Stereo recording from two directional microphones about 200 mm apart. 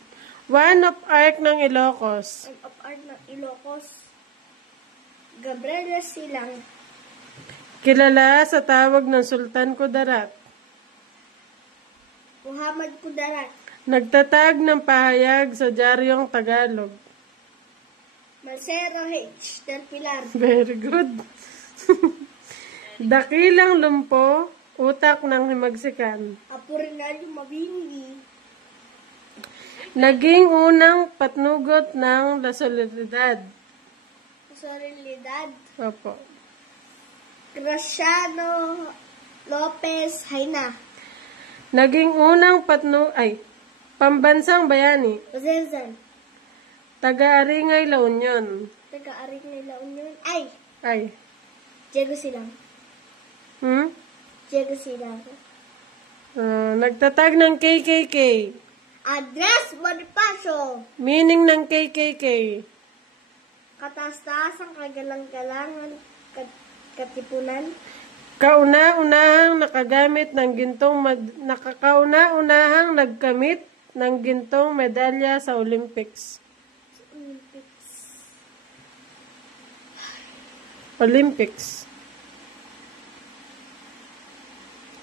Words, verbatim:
One of Arc ng Ilocos. One of Arc ng Ilocos. Gabriela Silang. Kilala sa tawag ng Sultan Kudarat. Muhammad Kudarat. Nagtatag ng pahayag sa Diaryong Tagalog. Marcelo H. Del Pilar. Very good. Dakilang lumpo, utak ng himagsikan. Apolinario Mabini. Naging unang patnugot ng La Soledad. La Soledad? Opo. Graciano Lopez Haina. Naging unang patnu... ay, pambansang bayani. Zezan. Taga-Aringay, La Union. Taga-Aringay, La Union. Ay! Ay. Diego Silang. Hmm? Diego Silang. Uh, nagtatag ng K K K. Andres Bonifacio. Meaning ng K K K. Kataas-taasang kagalang-galangan kat katipunan. Kauna-unahang nakagamit ng gintong nakakauna-unahang nagkamit ng gintong medalya sa Olympics. Olympics. Olympics.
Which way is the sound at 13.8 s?
45° right (ahead or behind).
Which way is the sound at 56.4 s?
50° right (ahead or behind).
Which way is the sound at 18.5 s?
45° left (ahead or behind).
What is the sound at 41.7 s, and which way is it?
A woman's voice, 55° right (ahead or behind).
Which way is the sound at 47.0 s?
55° right (ahead or behind).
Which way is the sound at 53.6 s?
50° right (ahead or behind).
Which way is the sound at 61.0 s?
30° right (ahead or behind).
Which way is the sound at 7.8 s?
50° right (ahead or behind).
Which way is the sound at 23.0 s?
55° right (ahead or behind).